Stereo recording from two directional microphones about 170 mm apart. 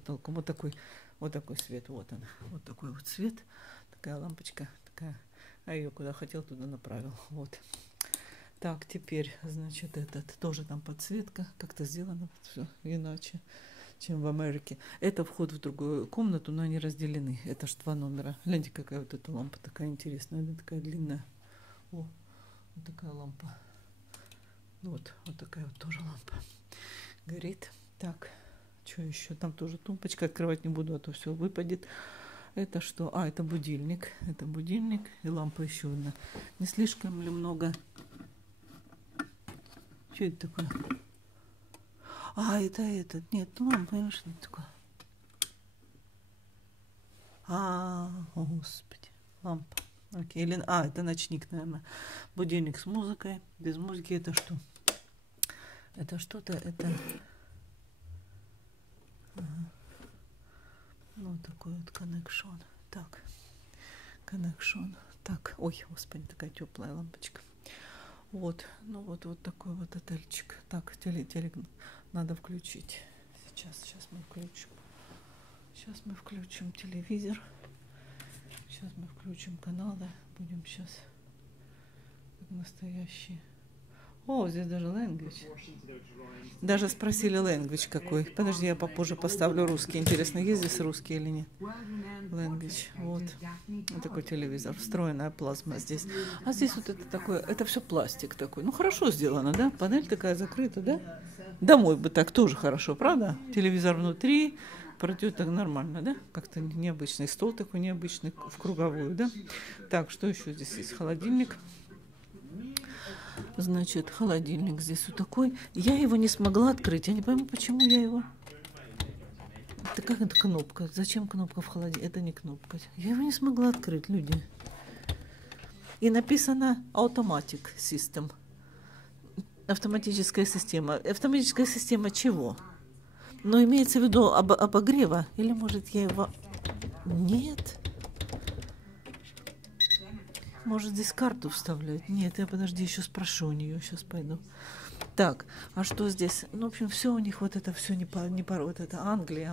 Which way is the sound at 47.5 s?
10° right (ahead or behind).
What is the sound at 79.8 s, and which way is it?
Speech, 5° right (ahead or behind).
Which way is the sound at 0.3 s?
10° right (ahead or behind).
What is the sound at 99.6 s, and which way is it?
Speech, 10° right (ahead or behind).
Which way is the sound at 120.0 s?
30° right (ahead or behind).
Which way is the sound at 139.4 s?
50° left (ahead or behind).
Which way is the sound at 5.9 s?
15° right (ahead or behind).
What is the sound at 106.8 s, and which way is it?
Speech, 5° right (ahead or behind).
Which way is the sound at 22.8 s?
25° right (ahead or behind).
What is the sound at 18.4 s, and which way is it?
Speech, centre (ahead or behind).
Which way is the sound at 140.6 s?
5° right (ahead or behind).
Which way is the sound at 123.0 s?
10° right (ahead or behind).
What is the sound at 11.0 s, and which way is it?
Speech, 20° right (ahead or behind).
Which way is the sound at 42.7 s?
5° right (ahead or behind).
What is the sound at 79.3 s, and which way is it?
Speech, 15° left (ahead or behind).